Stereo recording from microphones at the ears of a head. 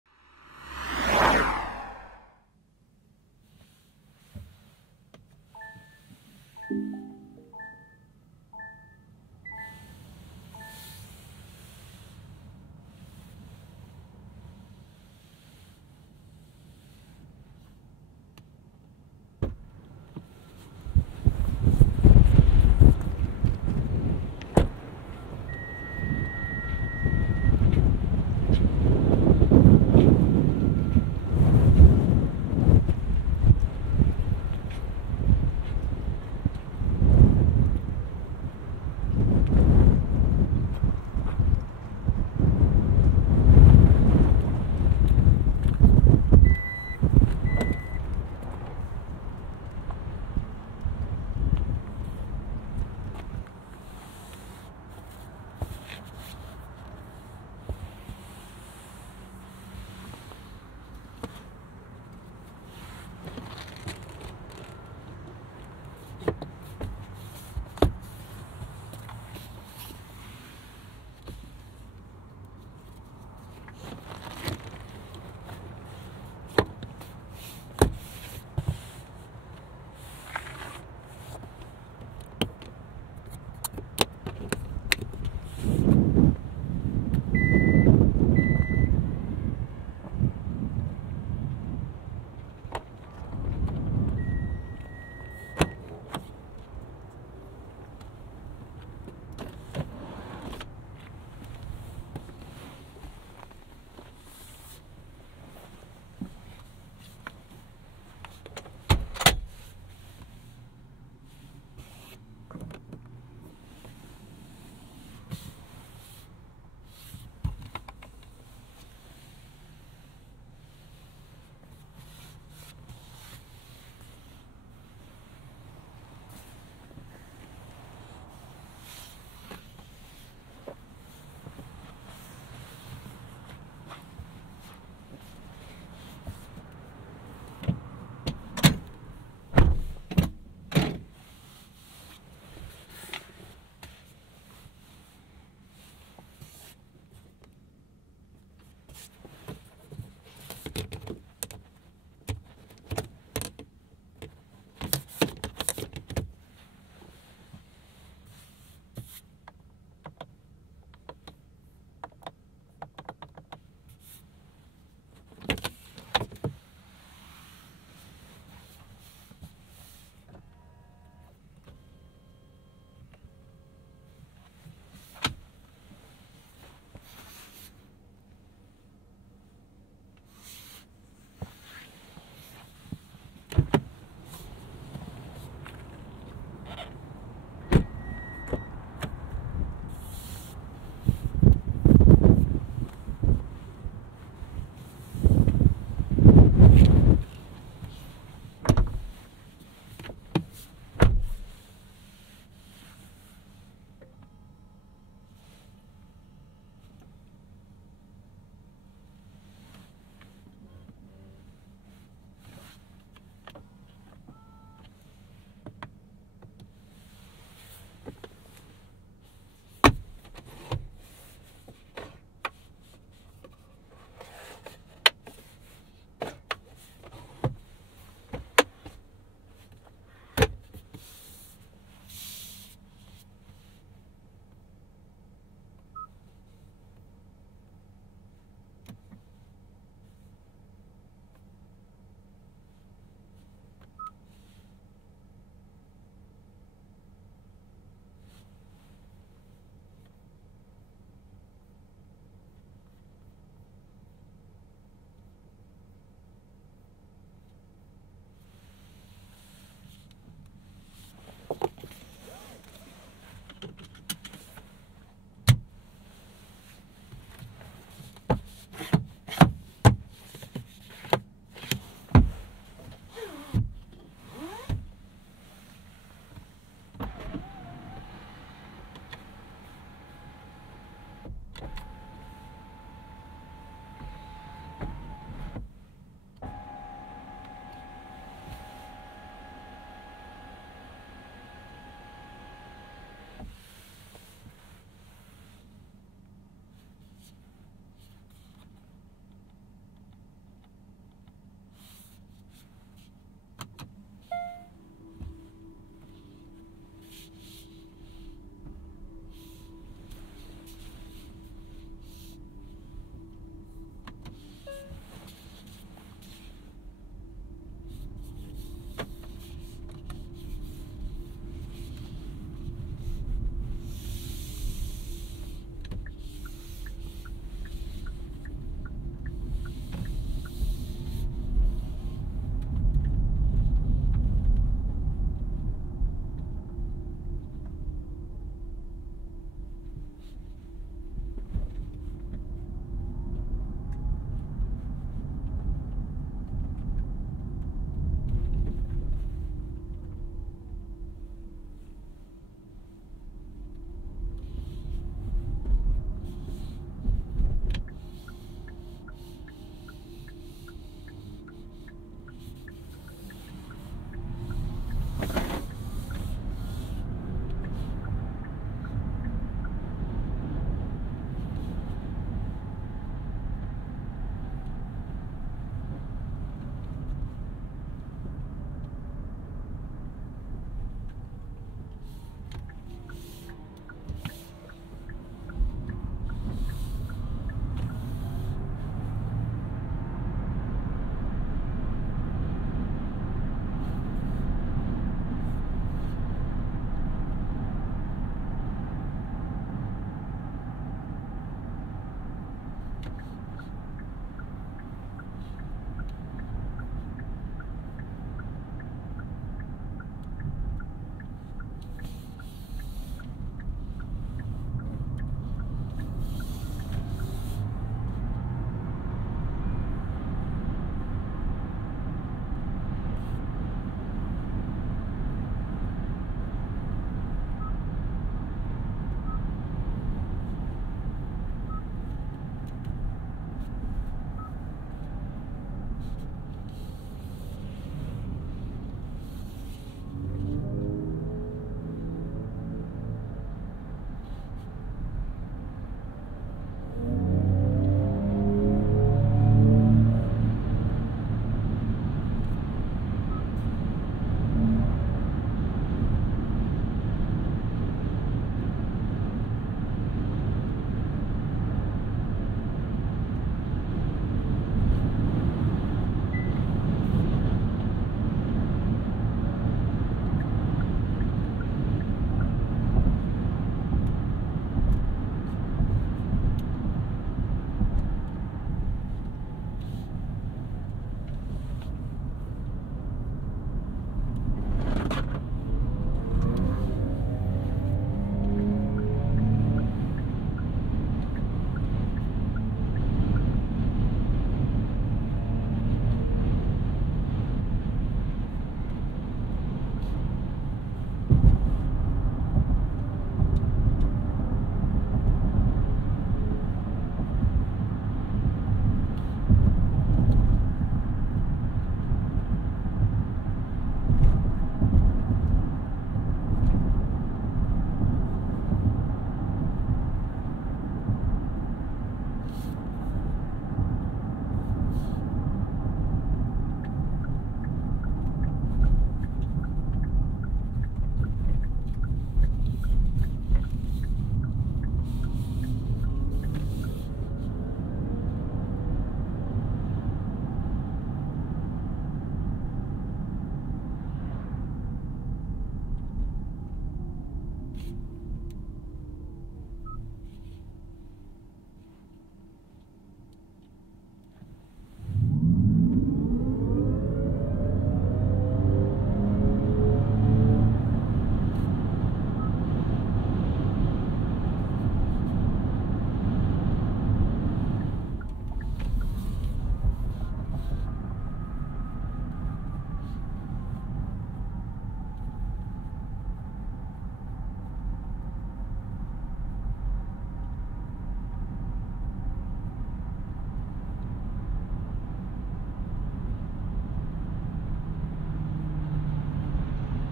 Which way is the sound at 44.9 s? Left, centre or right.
Left.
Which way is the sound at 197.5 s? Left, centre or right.
Right.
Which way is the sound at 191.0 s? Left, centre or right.
Right.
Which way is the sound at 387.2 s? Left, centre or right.
Right.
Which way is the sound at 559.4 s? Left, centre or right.
Right.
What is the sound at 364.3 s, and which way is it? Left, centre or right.
Vehicle, right.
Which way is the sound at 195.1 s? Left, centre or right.
Right.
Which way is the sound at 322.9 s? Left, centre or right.
Right.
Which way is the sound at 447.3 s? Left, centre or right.
Right.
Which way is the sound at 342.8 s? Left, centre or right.
Right.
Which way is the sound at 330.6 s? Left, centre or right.
Right.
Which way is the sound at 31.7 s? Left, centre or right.
Left.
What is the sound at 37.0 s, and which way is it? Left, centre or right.
Wind noise, right.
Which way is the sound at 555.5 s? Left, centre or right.
Right.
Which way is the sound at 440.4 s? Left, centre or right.
Right.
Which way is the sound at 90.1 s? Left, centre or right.
Right.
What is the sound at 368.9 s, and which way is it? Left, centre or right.
Vehicle, right.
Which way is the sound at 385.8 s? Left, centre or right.
Right.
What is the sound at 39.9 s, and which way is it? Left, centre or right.
Wind noise, left.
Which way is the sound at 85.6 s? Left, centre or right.
Right.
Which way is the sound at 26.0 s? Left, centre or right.
Right.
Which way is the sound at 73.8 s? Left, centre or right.
Right.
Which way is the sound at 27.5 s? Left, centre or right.
Left.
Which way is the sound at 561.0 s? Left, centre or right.
Right.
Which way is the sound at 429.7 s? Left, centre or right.
Right.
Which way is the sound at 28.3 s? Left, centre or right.
Right.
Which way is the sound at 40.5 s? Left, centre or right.
Right.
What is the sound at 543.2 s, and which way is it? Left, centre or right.
Vehicle, right.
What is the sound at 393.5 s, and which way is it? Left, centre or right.
Vehicle, right.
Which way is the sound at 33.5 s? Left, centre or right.
Right.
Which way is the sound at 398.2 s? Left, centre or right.
Right.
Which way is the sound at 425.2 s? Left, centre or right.
Right.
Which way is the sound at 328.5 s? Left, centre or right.
Right.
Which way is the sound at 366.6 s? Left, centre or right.
Right.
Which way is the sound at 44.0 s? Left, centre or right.
Right.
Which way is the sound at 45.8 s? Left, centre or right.
Right.